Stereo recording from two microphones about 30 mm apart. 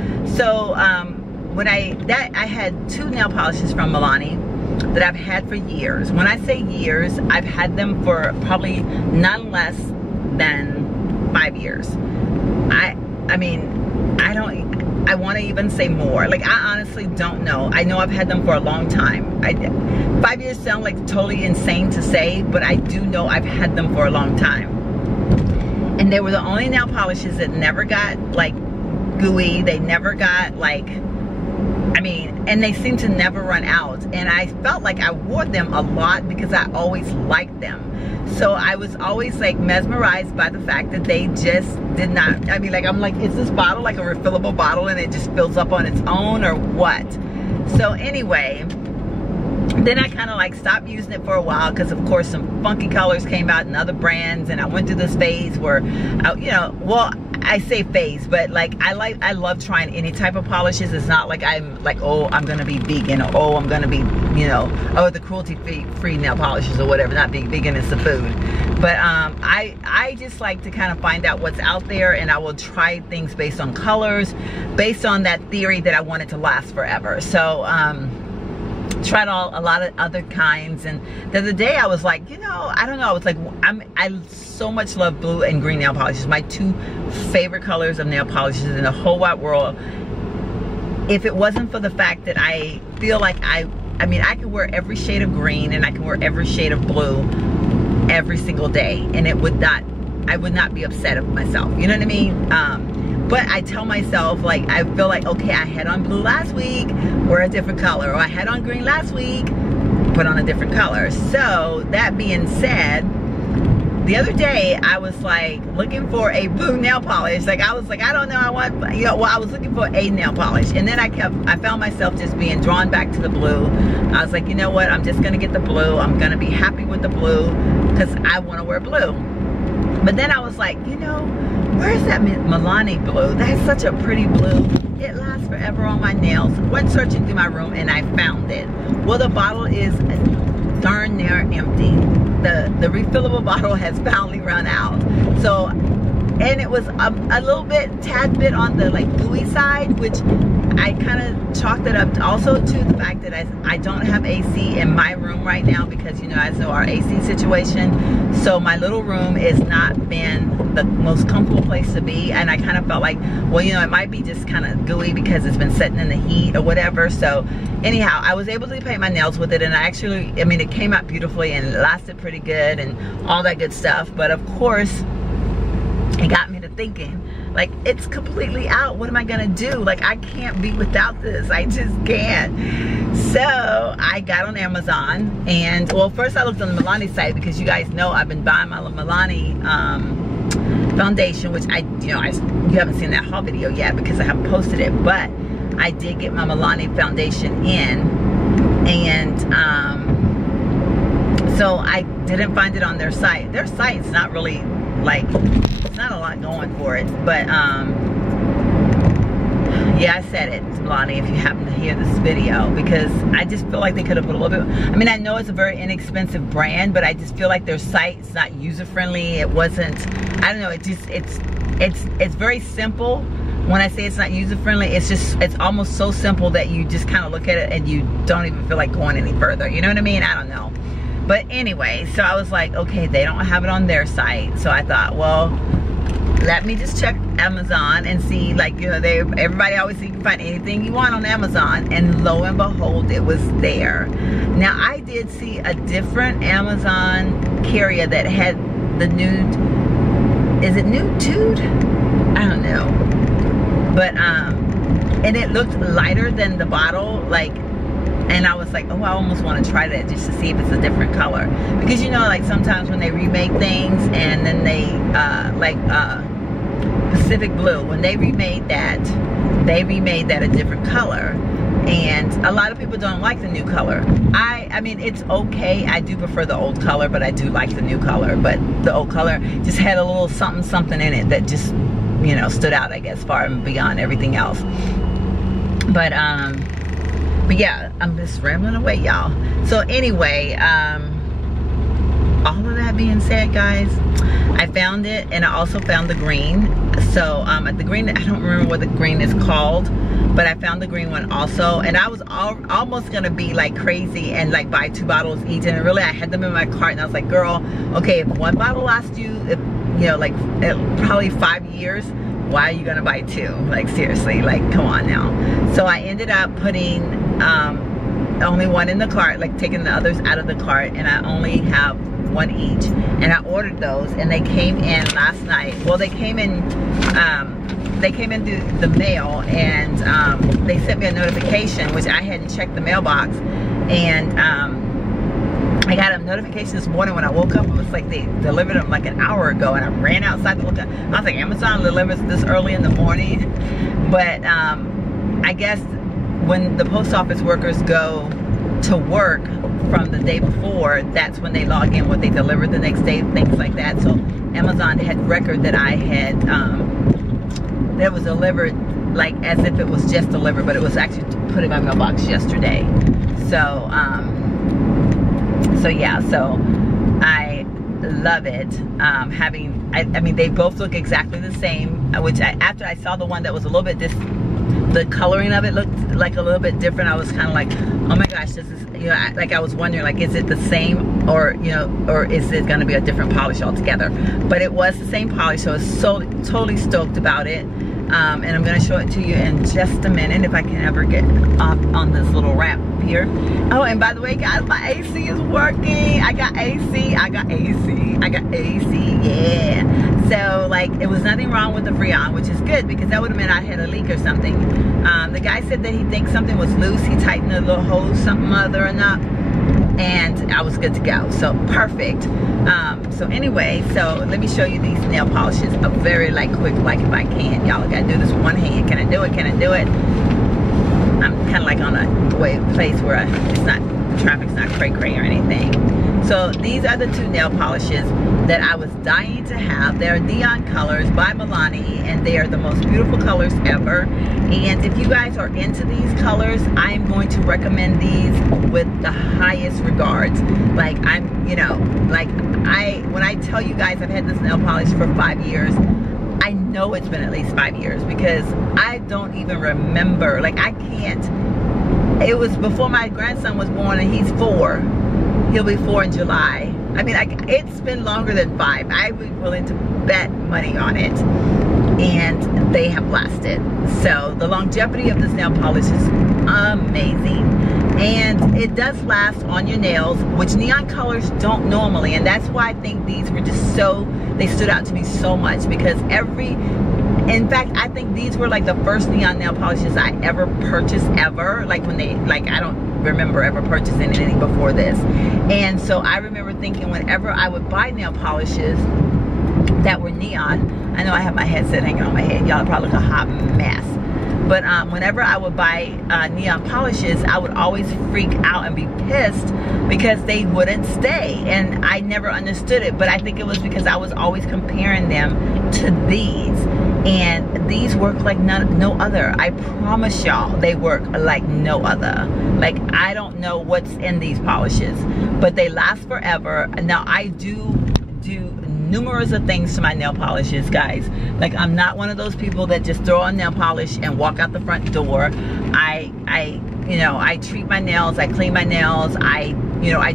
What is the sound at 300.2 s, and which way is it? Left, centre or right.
Speech, centre.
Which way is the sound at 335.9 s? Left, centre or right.
Centre.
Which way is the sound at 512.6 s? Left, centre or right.
Centre.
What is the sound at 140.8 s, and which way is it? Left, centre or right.
Speech, centre.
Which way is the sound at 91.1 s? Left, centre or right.
Centre.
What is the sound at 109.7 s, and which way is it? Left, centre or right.
Vehicle, centre.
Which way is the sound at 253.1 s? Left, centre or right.
Left.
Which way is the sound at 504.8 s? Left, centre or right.
Centre.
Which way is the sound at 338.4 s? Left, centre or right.
Centre.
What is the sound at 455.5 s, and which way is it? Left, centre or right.
Speech, centre.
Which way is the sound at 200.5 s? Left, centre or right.
Centre.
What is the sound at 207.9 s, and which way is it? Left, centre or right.
Vehicle, centre.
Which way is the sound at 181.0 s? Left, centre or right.
Centre.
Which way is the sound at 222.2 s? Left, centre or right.
Centre.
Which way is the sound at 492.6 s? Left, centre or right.
Centre.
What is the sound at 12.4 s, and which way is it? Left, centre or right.
Thunder, centre.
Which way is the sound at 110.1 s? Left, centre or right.
Centre.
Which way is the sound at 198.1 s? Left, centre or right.
Centre.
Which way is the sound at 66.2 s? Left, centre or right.
Centre.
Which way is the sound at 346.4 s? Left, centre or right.
Centre.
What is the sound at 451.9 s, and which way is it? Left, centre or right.
Vehicle, centre.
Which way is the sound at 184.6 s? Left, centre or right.
Centre.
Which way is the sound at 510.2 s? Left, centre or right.
Centre.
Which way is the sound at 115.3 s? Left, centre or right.
Centre.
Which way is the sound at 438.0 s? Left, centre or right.
Centre.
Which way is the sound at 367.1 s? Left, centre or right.
Centre.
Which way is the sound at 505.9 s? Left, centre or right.
Right.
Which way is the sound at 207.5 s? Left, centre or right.
Centre.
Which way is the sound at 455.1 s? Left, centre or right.
Centre.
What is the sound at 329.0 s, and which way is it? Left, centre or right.
Speech, centre.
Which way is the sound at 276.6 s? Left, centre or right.
Centre.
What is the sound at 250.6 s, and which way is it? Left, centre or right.
Speech, centre.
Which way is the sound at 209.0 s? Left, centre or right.
Left.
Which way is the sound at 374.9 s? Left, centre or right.
Centre.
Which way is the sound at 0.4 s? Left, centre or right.
Centre.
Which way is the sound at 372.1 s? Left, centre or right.
Centre.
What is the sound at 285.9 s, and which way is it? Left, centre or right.
Speech, centre.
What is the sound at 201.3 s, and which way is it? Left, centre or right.
Speech, centre.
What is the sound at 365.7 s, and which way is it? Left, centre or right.
Speech, centre.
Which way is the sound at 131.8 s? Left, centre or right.
Centre.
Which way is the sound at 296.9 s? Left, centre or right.
Centre.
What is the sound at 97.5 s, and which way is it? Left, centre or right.
Vehicle, centre.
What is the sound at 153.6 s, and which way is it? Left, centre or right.
Speech, centre.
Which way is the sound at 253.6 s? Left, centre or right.
Centre.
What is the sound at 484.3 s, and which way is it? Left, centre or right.
Vehicle, centre.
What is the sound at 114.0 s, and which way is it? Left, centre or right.
Speech, centre.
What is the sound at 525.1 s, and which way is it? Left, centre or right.
Speech, centre.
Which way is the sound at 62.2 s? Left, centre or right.
Centre.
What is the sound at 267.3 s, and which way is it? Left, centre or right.
Speech, centre.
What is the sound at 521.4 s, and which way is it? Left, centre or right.
Speech, centre.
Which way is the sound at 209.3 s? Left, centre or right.
Centre.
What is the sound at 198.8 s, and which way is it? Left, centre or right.
Speech, centre.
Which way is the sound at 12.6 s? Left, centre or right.
Centre.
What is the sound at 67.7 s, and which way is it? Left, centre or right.
Speech, centre.